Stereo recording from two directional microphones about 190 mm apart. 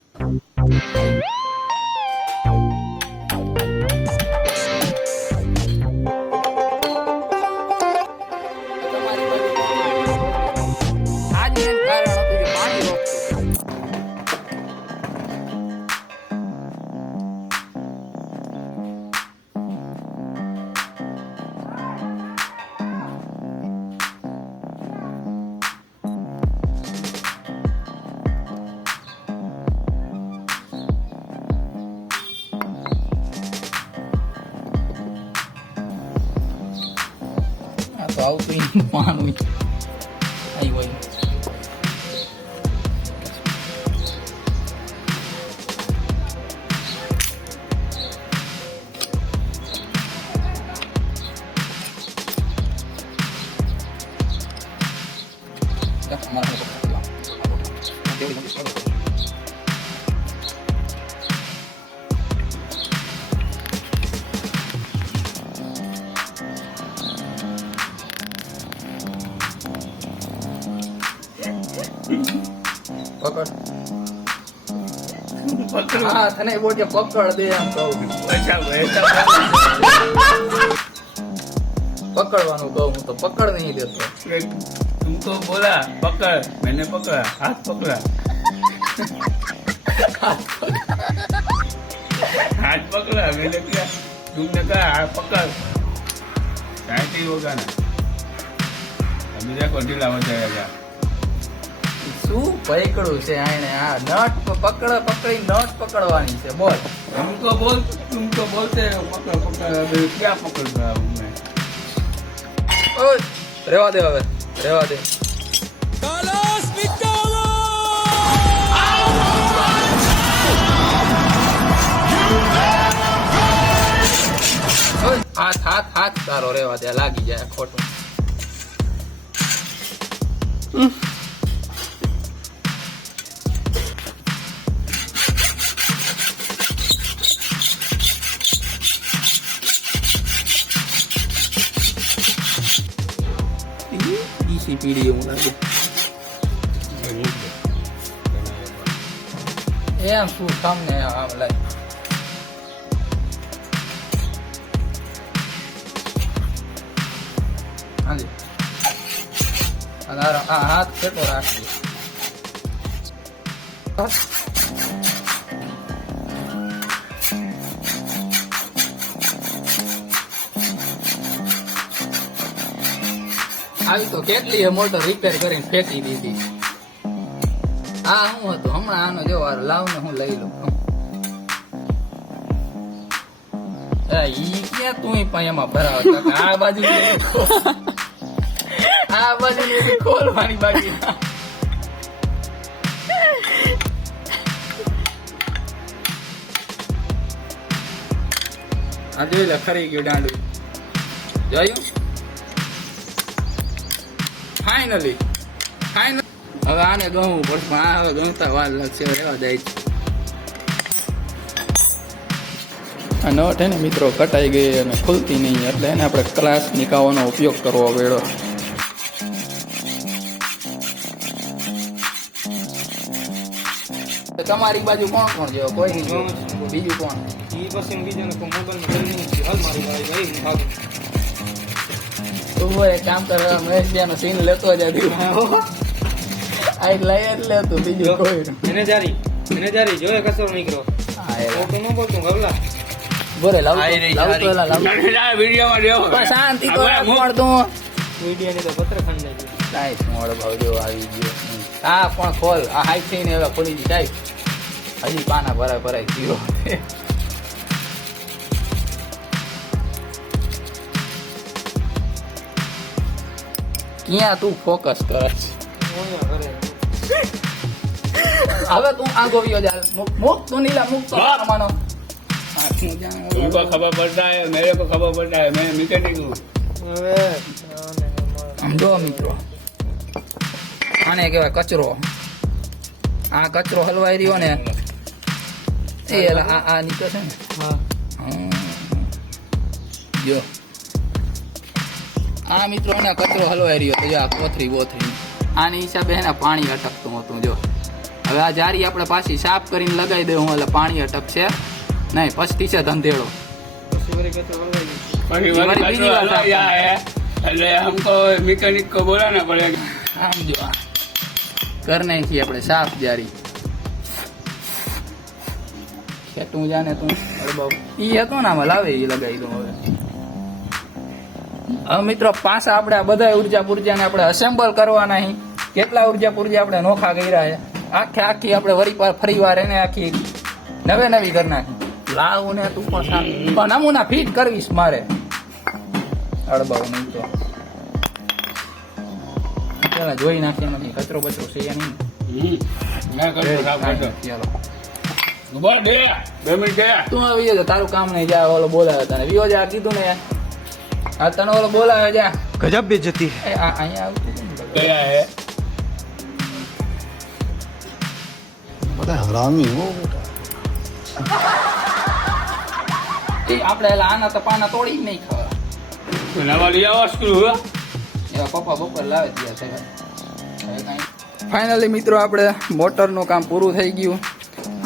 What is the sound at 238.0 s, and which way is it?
Speech, centre (ahead or behind).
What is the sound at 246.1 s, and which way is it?
Speech, 15° right (ahead or behind).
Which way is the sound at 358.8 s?
Centre (ahead or behind).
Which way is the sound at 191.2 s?
Centre (ahead or behind).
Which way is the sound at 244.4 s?
15° right (ahead or behind).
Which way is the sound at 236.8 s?
25° right (ahead or behind).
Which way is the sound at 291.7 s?
Centre (ahead or behind).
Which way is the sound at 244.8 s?
80° right.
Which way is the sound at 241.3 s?
Centre (ahead or behind).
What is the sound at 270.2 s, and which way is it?
Speech, 15° right (ahead or behind).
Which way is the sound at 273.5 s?
35° right (ahead or behind).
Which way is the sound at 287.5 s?
Centre (ahead or behind).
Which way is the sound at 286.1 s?
55° right (ahead or behind).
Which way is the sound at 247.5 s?
Centre (ahead or behind).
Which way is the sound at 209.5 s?
Centre (ahead or behind).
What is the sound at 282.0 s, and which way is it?
Music, centre (ahead or behind).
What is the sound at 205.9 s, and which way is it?
Speech, 65° right (ahead or behind).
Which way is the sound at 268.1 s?
20° right (ahead or behind).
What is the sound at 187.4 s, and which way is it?
Speech, 25° right (ahead or behind).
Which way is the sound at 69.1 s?
Centre (ahead or behind).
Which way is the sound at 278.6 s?
60° right (ahead or behind).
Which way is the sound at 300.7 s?
15° right (ahead or behind).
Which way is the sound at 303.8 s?
Centre (ahead or behind).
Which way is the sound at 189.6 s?
20° right (ahead or behind).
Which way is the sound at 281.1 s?
60° right (ahead or behind).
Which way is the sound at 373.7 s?
Centre (ahead or behind).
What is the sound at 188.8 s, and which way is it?
Music, 20° right (ahead or behind).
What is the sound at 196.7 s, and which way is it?
Music, centre (ahead or behind).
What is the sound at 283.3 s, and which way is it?
Speech, 65° right (ahead or behind).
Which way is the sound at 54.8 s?
Centre (ahead or behind).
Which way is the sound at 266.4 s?
Centre (ahead or behind).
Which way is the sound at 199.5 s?
65° right (ahead or behind).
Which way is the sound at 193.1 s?
20° right (ahead or behind).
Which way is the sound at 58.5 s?
Centre (ahead or behind).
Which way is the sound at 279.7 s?
Centre (ahead or behind).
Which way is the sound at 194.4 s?
Centre (ahead or behind).